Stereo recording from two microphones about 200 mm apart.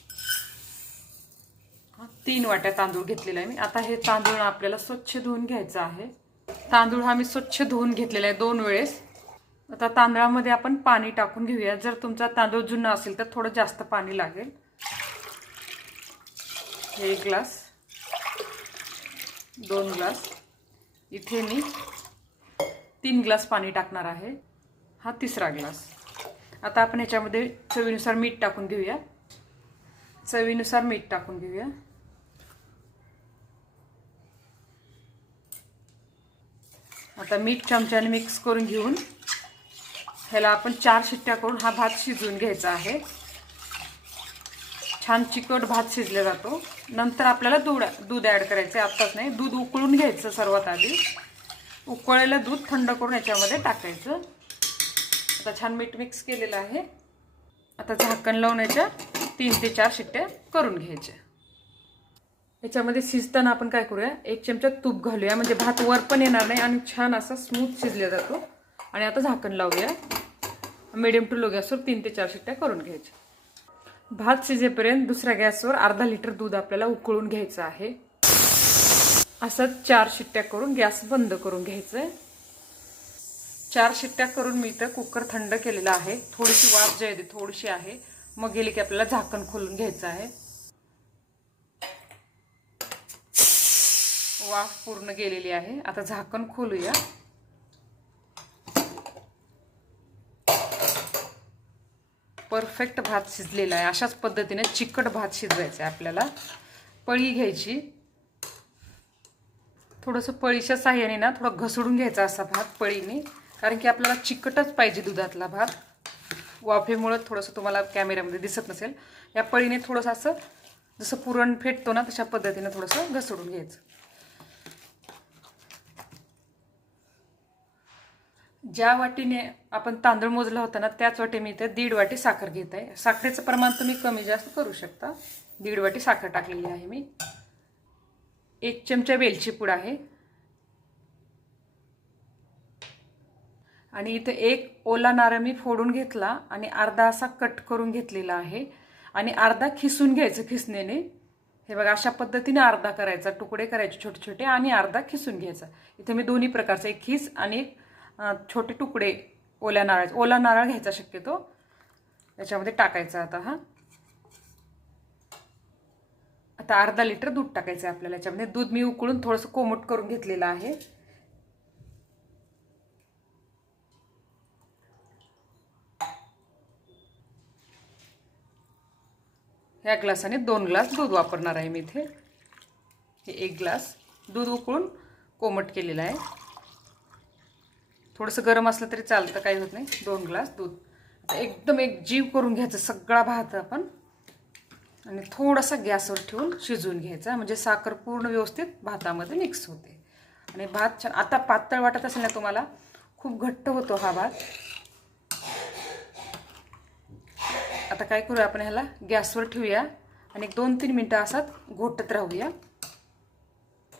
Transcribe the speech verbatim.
तीन वाट्या तांदूळ घेतलेला आहे मी. आता हे तांदूळ आपल्याला स्वच्छ धुवून घ्यायचा आहे. तांदूळ हा मी स्वच्छ धुवून घेतलेला आहे दोन वेळेस. आता तांदळामध्ये आपण पाणी टाकून घेऊया. जर तुमचा तांदूळ जुना असेल तर थोडं जास्त पाणी लागेल. हे एक ग्लास, दोन ग्लास, इथे मी तीन ग्लास पाणी टाकणार आहे. हा तिसरा ग्लास. आता आपण ह्याच्यामध्ये चवीनुसार मीठ टाकून घेऊया. चवीनुसार मीठ टाकून घेऊया. आता मीठ चमच्याने मिक्स करून घेऊन ह्याला आपण चार शिट्ट्या करून हा भात शिजवून घ्यायचा आहे. छान चिकट भात शिजला जातो. नंतर आपल्याला दूध दूध ॲड करायचं आहे, आत्ताच नाही. दूध उकळून घ्यायचं सर्वात आधी. उकळलेलं दूध थंड करून याच्यामध्ये टाकायचं. आता छान मीठ मिक्स केलेलं आहे. आता झाकण लावून याच्या तीन ते चार शिट्ट्या करून घ्यायच्या. याच्यामध्ये शिजताना आपण काय करूया, एक चमचा तूप घालूया, म्हणजे भात वर पण येणार नाही आणि छान असा स्मूथ शिजला जातो. आणि आता झाकण लावूया. मिडियम टू लो गॅसवर तीन ते चार शिट्ट्या करून घ्यायच्या. भात शिजेपर्यंत दुसऱ्या गॅसवर अर्धा लिटर दूध आपल्याला उकळून घ्यायचं आहे. असंच चार शिट्ट्या करून गॅस बंद करून घ्यायचं. चार शिट्ट्या करून मी इथं कुकर थंड केलेला आहे. थोडीशी वाफ जी आहे थोडीशी आहे, मग गेली की आपल्याला झाकण खोलून घ्यायचं आहे. वाफ पूर्ण गेलेली आहे. आता झाकण खोलूया. परफेक्ट भात शिजलेला आहे. अशाच पद्धतीने चिकट भात शिजवायचा आहे आपल्याला. पळी घ्यायची. थोडंसं पळीच्या साह्याने ना थोडं घसडून घ्यायचा असा भात पळीने, कारण की आपल्याला चिकटच पाहिजे दुधातला भात. वाफेमुळे थोडंसं तुम्हाला कॅमेऱ्यामध्ये दिसत नसेल. या पळीने थोडंसं असं जसं पुरण फेटतो ना तशा पद्धतीने थोडंसं घसडून घ्यायचं. ज्या वाटीने आपण तांदूळ मोजला होता ना त्याच वाटी मी इथे दीड वाटी साखर घेत आहे. साखरेचं प्रमाण तुम्ही कमी जास्त करू शकता. दीड वाटी साखर टाकलेली आहे मी. एक चमचा वेलची पूड आहे. आणि इथे एक ओला नारळ मी फोडून घेतला आणि अर्धा असा कट करून घेतलेला आहे. आणि अर्धा खिसून घ्यायचं खिसणीने. हे बघा अशा पद्धतीने अर्धा करायचा, तुकडे करायचे छोटे छोटे आणि अर्धा खिसून घ्यायचा. इथे मी दोन्ही प्रकारचा, एक खिस आणि एक छोटे तुकडे ओल्या नारळाचे. ओला नारळ घ्यायचा शक्यतो. याच्यामध्ये टाकायचा आता हा. आता अर्धा लिटर दूध टाकायचं आहे आपल्याला याच्यामध्ये. दूध मी उकळून थोडंसं कोमट करून घेतलेलं आहे. ह्या ग्लासाने दोन ग्लास दूध वापरणार आहे मी इथे. हे एक ग्लास दूध उकळून कोमट केलेलं आहे. थोडंसं गरम असलं तरी चालतं, काही होत नाही. दोन ग्लास दूध. आता एकदम एक जीव करून घ्यायचं सगळा भात आपण. आणि थोडासा गॅसवर ठेवून शिजवून घ्यायचा, म्हणजे साखर पूर्ण व्यवस्थित भातामध्ये मिक्स होते. आणि भात छान. आता पातळ वाटत असेल ना तुम्हाला, खूप घट्ट होतो हा भात. आता काय करूया आपण, ह्याला गॅसवर ठेवूया आणि एक दोन तीन मिनटं असाच घोटत राहूया.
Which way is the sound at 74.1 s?
10° right (ahead or behind).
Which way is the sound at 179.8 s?
Centre (ahead or behind).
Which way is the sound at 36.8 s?
10° left (ahead or behind).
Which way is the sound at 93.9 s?
5° right (ahead or behind).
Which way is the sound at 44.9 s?
10° left (ahead or behind).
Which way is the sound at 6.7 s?
Centre (ahead or behind).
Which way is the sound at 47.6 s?
10° left (ahead or behind).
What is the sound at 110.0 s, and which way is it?
A woman's voice, 5° right (ahead or behind).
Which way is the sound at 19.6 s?
5° left (ahead or behind).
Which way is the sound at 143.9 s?
10° right (ahead or behind).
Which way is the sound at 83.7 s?
5° right (ahead or behind).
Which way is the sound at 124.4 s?
Centre (ahead or behind).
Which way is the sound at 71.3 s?
5° right (ahead or behind).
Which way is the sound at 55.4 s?
15° left (ahead or behind).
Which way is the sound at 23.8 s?
10° left (ahead or behind).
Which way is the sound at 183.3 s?
5° right (ahead or behind).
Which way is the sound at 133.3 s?
15° right (ahead or behind).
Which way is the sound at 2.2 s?
5° left (ahead or behind).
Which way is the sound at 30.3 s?
10° left (ahead or behind).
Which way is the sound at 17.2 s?
10° left (ahead or behind).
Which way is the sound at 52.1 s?
10° left (ahead or behind).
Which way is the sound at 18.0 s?
5° left (ahead or behind).